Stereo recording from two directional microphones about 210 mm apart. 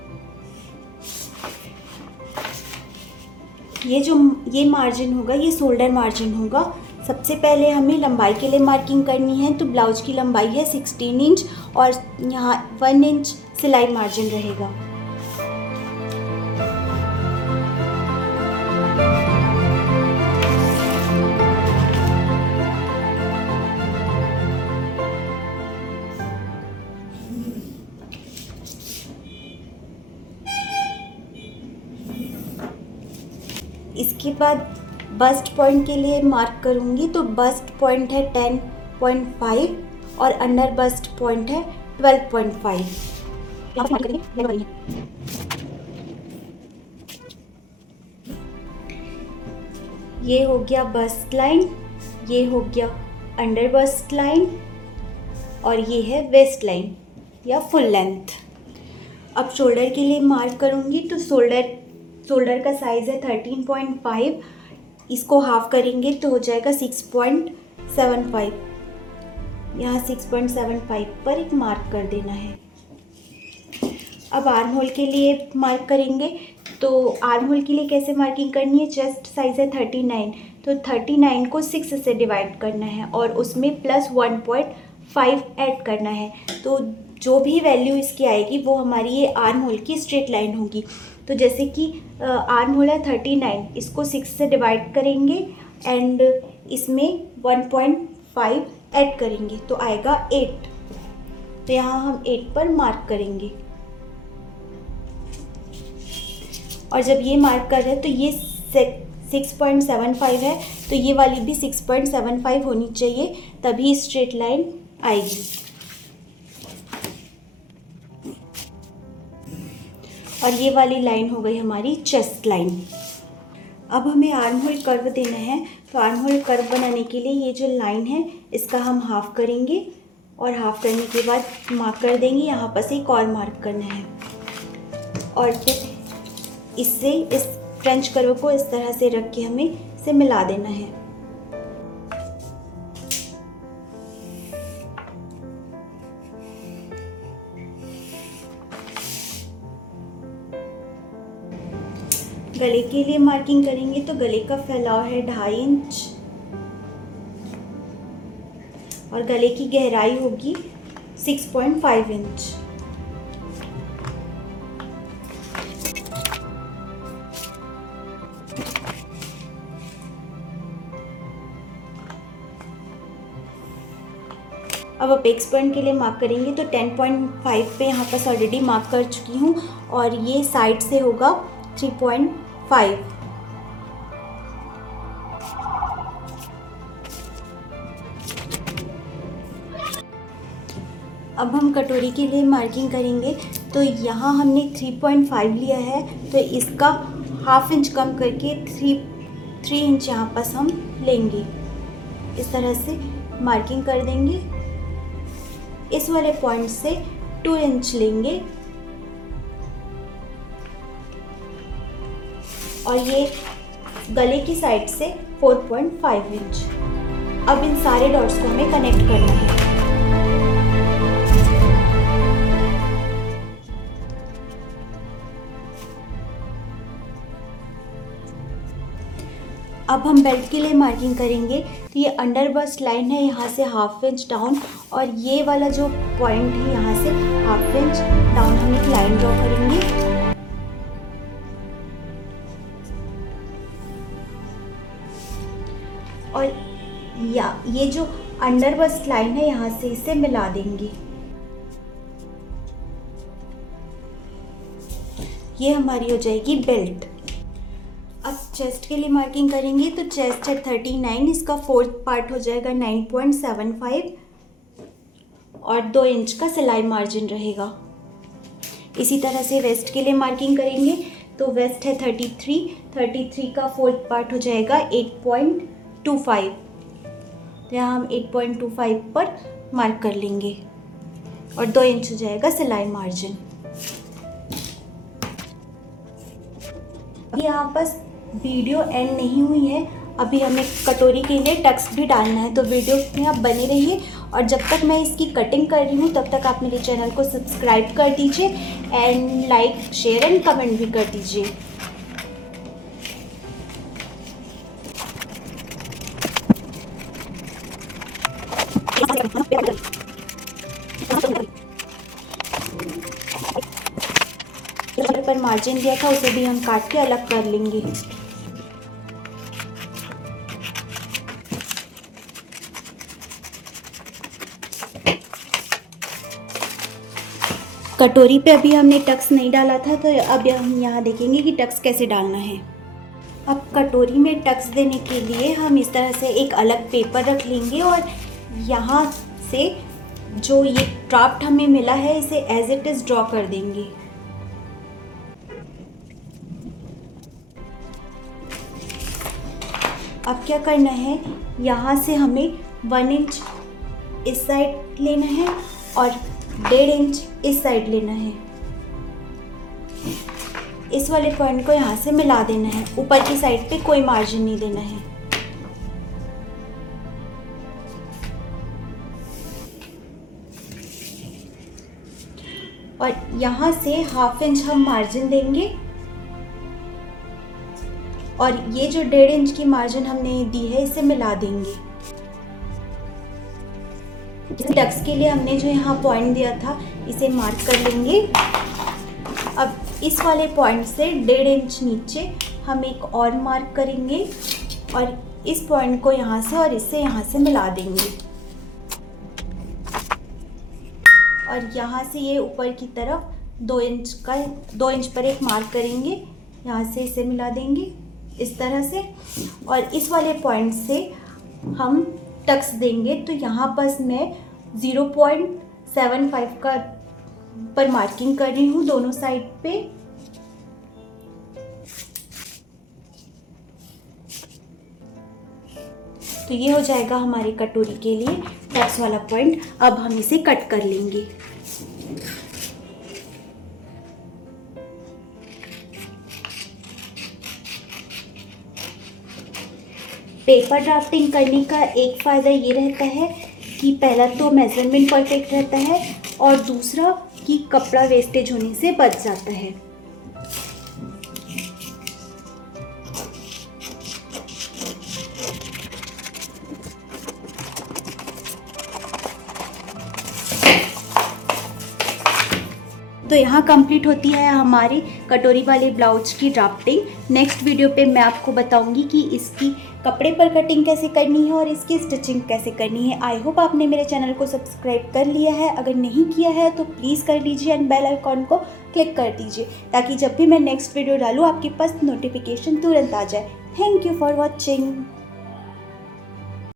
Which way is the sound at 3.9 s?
35° left (ahead or behind).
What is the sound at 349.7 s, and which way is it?
Music, 30° left (ahead or behind).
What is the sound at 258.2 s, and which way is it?
A woman's voice, 20° left (ahead or behind).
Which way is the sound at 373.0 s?
20° left (ahead or behind).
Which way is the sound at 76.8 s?
Centre (ahead or behind).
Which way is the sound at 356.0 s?
25° left (ahead or behind).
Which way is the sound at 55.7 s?
35° left (ahead or behind).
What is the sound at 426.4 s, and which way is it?
A woman's voice, 25° left (ahead or behind).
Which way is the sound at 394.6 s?
20° left (ahead or behind).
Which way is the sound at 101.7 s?
35° left (ahead or behind).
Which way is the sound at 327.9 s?
25° right (ahead or behind).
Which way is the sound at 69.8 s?
25° left (ahead or behind).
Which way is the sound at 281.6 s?
10° left (ahead or behind).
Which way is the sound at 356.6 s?
15° left (ahead or behind).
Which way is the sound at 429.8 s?
55° left (ahead or behind).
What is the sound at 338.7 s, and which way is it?
A woman's voice, 25° left (ahead or behind).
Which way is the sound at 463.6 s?
50° left (ahead or behind).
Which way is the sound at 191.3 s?
20° left (ahead or behind).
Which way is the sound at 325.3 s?
Centre (ahead or behind).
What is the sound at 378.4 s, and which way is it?
A woman's voice, 20° left (ahead or behind).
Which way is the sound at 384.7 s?
25° left (ahead or behind).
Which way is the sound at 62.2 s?
10° right (ahead or behind).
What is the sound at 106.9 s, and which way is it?
A woman's voice, 30° left (ahead or behind).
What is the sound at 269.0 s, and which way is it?
A woman's voice, 20° left (ahead or behind).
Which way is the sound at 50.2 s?
35° left (ahead or behind).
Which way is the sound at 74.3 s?
35° left (ahead or behind).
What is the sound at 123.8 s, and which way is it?
A woman's voice, 30° left (ahead or behind).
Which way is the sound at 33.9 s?
25° left (ahead or behind).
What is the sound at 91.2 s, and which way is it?
A woman's voice, 10° left (ahead or behind).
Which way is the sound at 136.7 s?
30° left (ahead or behind).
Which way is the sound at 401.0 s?
5° right (ahead or behind).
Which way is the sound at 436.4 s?
10° left (ahead or behind).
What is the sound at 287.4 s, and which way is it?
A woman's voice, 10° left (ahead or behind).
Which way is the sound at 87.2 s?
35° left (ahead or behind).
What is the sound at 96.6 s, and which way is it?
A woman's voice, 30° left (ahead or behind).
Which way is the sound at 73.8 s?
20° left (ahead or behind).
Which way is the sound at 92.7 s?
5° left (ahead or behind).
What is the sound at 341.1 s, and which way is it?
A woman's voice, 25° left (ahead or behind).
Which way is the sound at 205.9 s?
25° left (ahead or behind).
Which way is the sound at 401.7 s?
20° left (ahead or behind).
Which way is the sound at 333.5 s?
30° left (ahead or behind).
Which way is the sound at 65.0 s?
15° left (ahead or behind).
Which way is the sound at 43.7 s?
20° left (ahead or behind).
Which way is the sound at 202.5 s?
20° left (ahead or behind).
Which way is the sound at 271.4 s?
10° right (ahead or behind).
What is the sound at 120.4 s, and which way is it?
A woman's voice, 30° left (ahead or behind).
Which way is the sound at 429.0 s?
35° left (ahead or behind).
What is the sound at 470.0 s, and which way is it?
A woman's voice, 30° left (ahead or behind).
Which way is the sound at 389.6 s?
20° left (ahead or behind).